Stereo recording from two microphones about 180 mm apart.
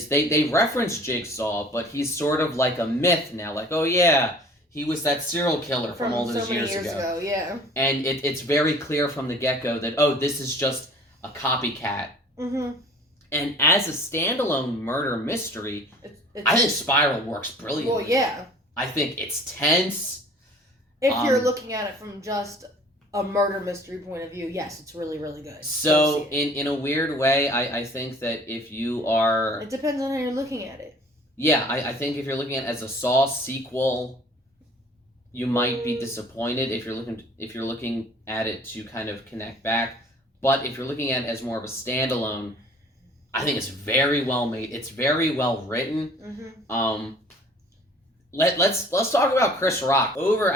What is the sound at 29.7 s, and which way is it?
Speech, 20° right (ahead or behind).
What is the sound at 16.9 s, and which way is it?
Speech, 10° left (ahead or behind).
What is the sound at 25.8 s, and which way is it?
Speech, 15° left (ahead or behind).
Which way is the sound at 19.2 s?
15° left (ahead or behind).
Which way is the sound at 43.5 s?
10° left (ahead or behind).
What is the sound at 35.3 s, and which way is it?
Speech, 15° left (ahead or behind).